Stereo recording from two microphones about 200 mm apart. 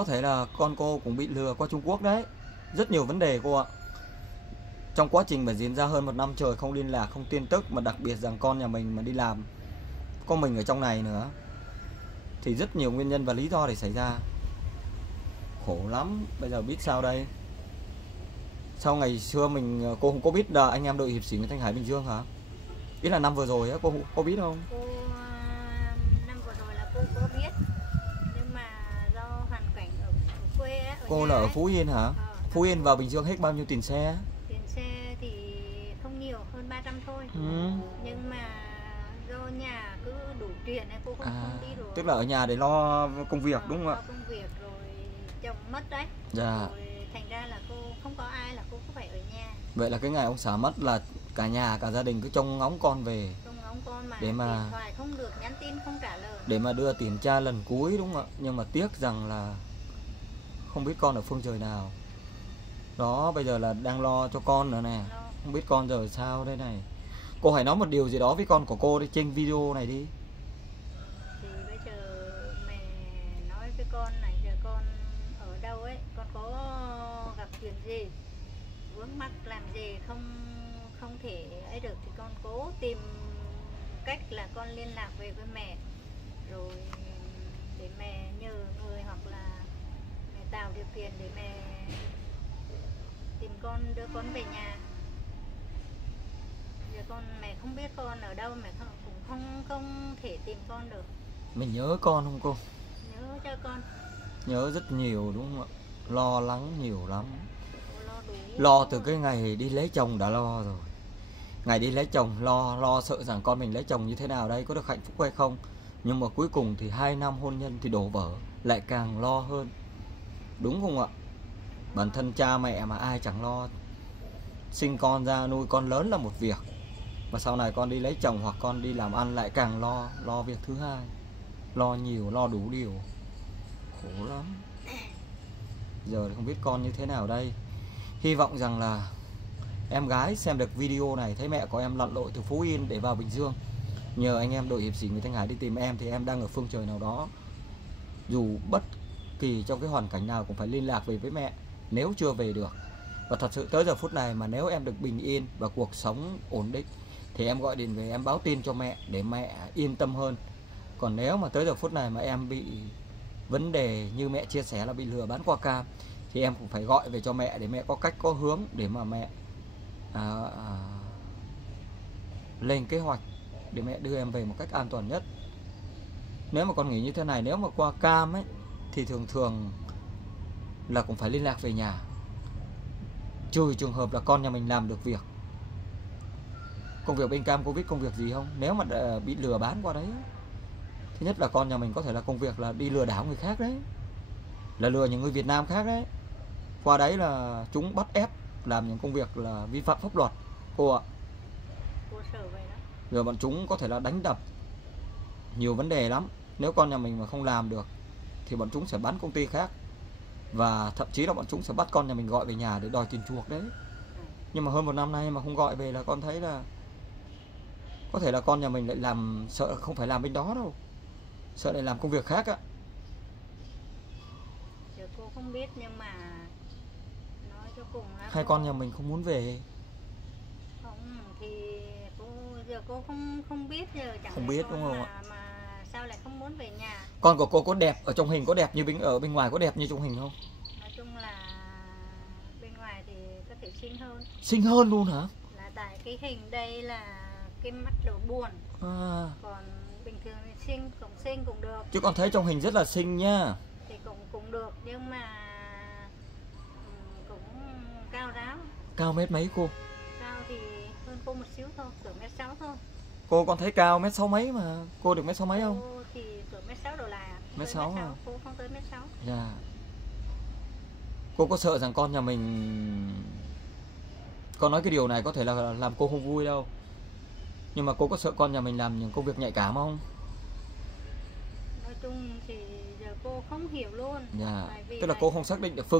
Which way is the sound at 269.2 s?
20° right (ahead or behind).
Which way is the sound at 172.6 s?
20° right (ahead or behind).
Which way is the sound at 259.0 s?
20° right (ahead or behind).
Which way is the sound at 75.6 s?
Centre (ahead or behind).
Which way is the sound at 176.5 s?
20° right (ahead or behind).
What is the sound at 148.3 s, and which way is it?
Speech, 20° right (ahead or behind).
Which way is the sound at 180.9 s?
20° right (ahead or behind).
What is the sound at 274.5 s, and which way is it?
A man's voice, 20° right (ahead or behind).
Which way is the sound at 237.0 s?
20° right (ahead or behind).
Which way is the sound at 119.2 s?
20° right (ahead or behind).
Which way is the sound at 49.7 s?
20° right (ahead or behind).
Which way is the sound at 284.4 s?
20° right (ahead or behind).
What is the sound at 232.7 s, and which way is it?
Speech, centre (ahead or behind).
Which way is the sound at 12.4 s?
20° right (ahead or behind).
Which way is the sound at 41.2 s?
20° right (ahead or behind).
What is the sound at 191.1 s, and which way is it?
Speech, 20° right (ahead or behind).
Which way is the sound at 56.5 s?
20° right (ahead or behind).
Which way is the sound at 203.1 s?
25° right (ahead or behind).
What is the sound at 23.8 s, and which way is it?
Speech, 20° right (ahead or behind).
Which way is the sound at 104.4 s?
20° right (ahead or behind).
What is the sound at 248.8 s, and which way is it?
Speech, 20° right (ahead or behind).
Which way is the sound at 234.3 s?
15° right (ahead or behind).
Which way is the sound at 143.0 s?
20° right (ahead or behind).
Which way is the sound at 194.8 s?
20° right (ahead or behind).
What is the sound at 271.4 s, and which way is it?
A man's voice, 20° right (ahead or behind).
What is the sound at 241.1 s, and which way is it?
Insect, centre (ahead or behind).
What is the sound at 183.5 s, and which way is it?
Speech, 25° right (ahead or behind).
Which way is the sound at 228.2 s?
20° right (ahead or behind).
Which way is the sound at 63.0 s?
20° right (ahead or behind).